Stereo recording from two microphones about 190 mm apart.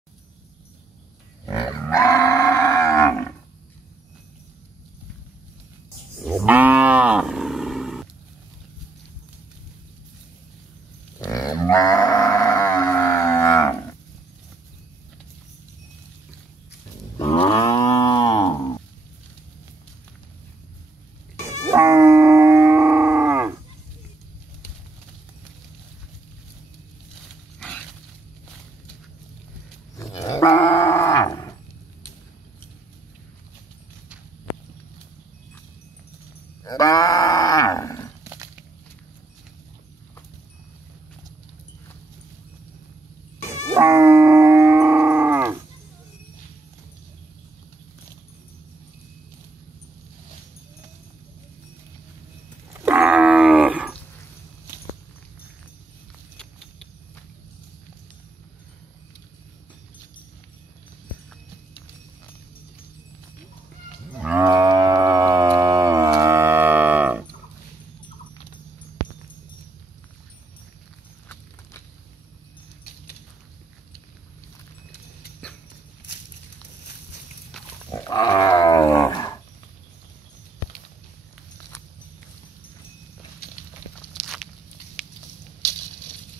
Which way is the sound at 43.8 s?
15° right (ahead or behind).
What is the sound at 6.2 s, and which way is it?
Moo, 5° right (ahead or behind).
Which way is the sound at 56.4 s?
Centre (ahead or behind).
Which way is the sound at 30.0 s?
15° left (ahead or behind).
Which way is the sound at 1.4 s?
20° left (ahead or behind).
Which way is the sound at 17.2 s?
25° left (ahead or behind).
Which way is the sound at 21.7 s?
15° right (ahead or behind).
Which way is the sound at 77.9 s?
20° left (ahead or behind).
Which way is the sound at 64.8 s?
20° right (ahead or behind).